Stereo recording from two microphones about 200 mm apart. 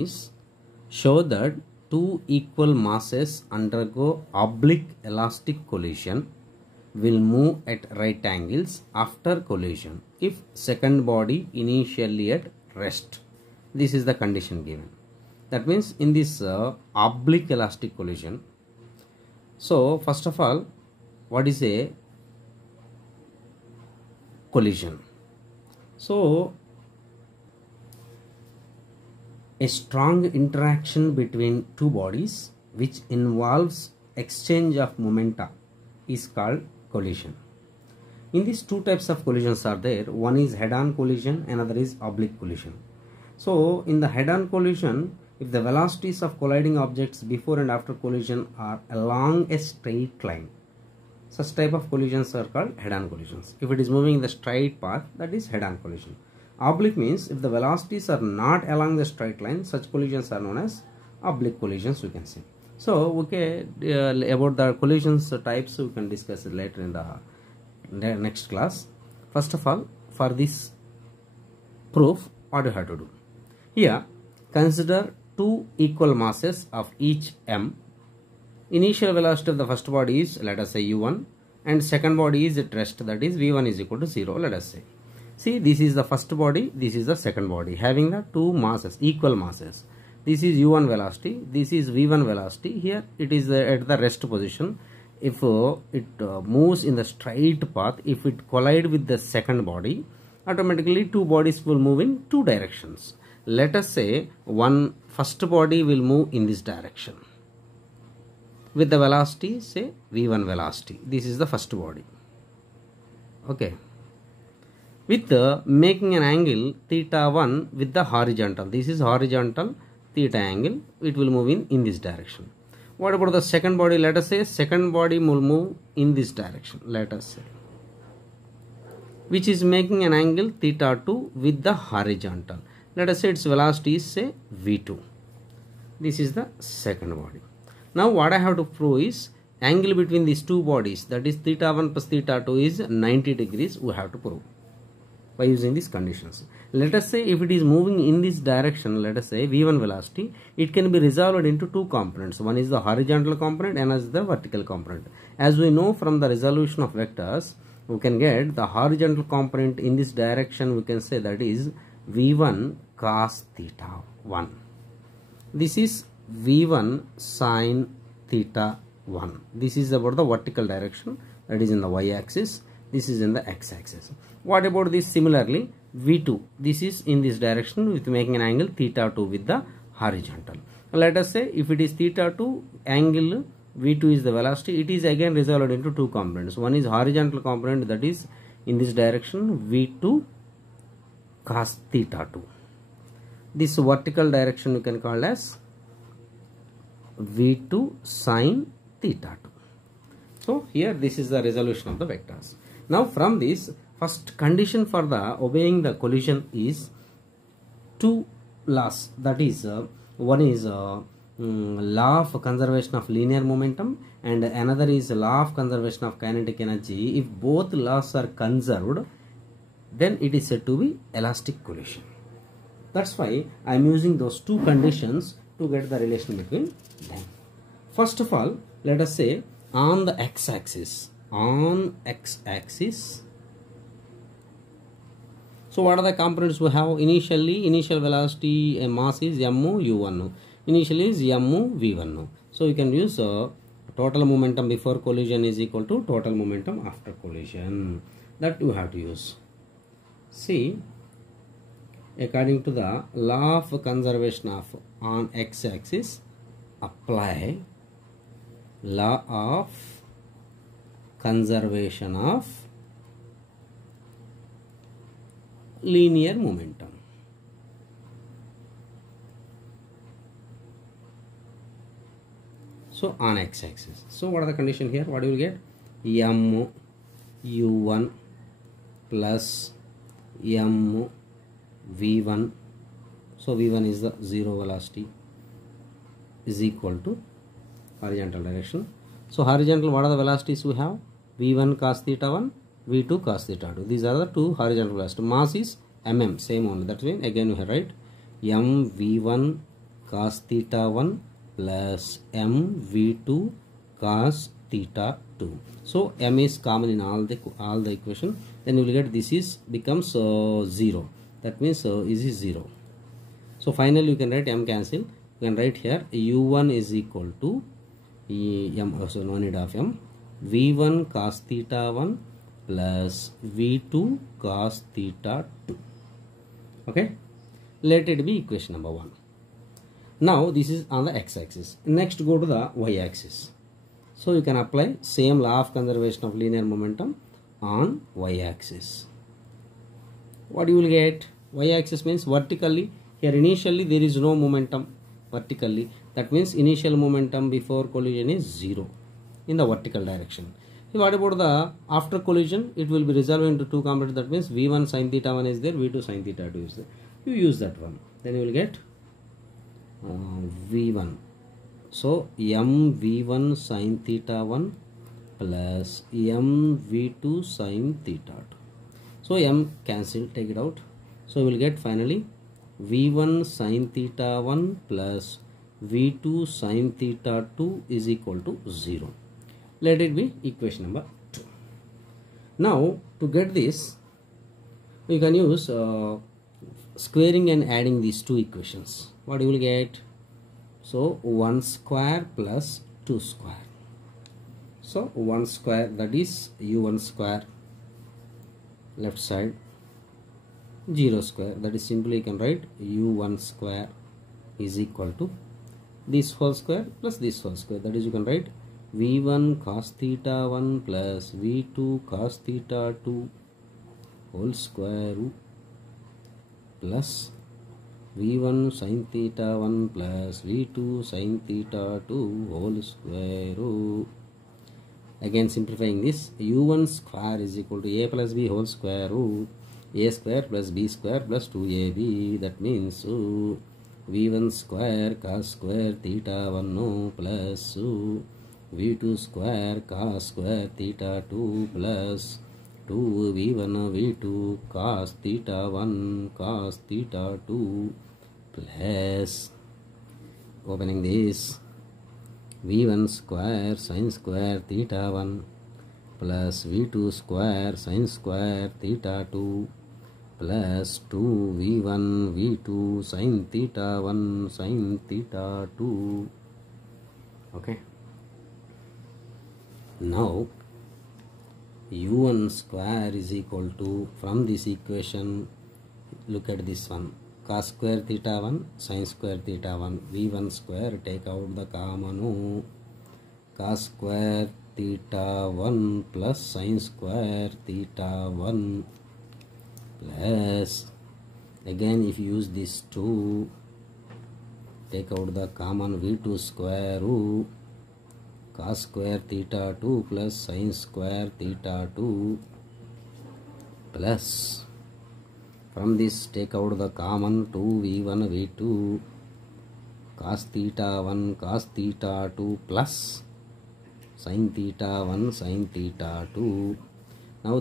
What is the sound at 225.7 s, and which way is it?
Speech, 15° left (ahead or behind).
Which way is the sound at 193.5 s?
15° left (ahead or behind).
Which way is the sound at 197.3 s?
15° left (ahead or behind).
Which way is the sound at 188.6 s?
10° left (ahead or behind).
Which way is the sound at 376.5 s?
35° left (ahead or behind).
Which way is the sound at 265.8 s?
35° left (ahead or behind).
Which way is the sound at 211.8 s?
20° left (ahead or behind).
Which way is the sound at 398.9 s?
30° left (ahead or behind).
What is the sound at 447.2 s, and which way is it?
Speech, 30° left (ahead or behind).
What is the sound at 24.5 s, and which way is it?
Speech, 20° left (ahead or behind).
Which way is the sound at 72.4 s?
10° left (ahead or behind).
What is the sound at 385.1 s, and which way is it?
Speech, 25° left (ahead or behind).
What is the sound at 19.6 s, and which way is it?
Speech, 25° left (ahead or behind).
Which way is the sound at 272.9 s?
35° left (ahead or behind).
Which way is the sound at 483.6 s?
30° left (ahead or behind).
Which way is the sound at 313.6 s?
30° left (ahead or behind).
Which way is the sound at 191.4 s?
10° left (ahead or behind).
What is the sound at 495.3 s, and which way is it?
Speech, 25° left (ahead or behind).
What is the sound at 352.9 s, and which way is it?
Speech, 25° left (ahead or behind).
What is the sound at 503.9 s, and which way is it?
Speech, 25° left (ahead or behind).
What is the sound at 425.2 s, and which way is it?
Speech, 30° left (ahead or behind).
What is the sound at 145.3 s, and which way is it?
Speech, 15° left (ahead or behind).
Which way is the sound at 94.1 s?
10° left (ahead or behind).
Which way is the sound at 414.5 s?
30° left (ahead or behind).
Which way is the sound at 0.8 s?
25° left (ahead or behind).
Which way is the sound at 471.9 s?
35° left (ahead or behind).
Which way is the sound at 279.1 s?
35° left (ahead or behind).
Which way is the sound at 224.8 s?
40° left (ahead or behind).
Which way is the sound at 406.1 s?
25° left (ahead or behind).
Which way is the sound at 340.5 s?
30° left (ahead or behind).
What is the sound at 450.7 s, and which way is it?
Speech, 20° left (ahead or behind).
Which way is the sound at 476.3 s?
25° left (ahead or behind).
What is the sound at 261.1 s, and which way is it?
Speech, 35° left (ahead or behind).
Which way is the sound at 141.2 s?
Centre (ahead or behind).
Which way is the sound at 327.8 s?
30° left (ahead or behind).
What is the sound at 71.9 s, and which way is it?
Speech, 25° left (ahead or behind).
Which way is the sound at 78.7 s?
10° left (ahead or behind).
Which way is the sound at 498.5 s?
25° left (ahead or behind).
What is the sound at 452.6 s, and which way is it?
Speech, 25° left (ahead or behind).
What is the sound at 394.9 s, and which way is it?
Speech, 30° left (ahead or behind).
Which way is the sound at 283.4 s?
35° left (ahead or behind).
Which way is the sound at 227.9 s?
30° left (ahead or behind).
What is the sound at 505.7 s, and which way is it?
Speech, 20° left (ahead or behind).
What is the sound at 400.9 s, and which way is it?
Speech, 30° left (ahead or behind).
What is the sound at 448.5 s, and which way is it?
Speech, 25° left (ahead or behind).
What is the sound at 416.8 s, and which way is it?
Speech, 30° left (ahead or behind).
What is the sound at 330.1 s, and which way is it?
Speech, 30° left (ahead or behind).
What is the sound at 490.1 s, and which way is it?
Speech, 30° left (ahead or behind).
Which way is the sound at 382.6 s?
25° left (ahead or behind).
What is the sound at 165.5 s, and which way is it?
Speech, 15° left (ahead or behind).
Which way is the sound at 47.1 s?
15° left (ahead or behind).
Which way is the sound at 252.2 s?
40° left (ahead or behind).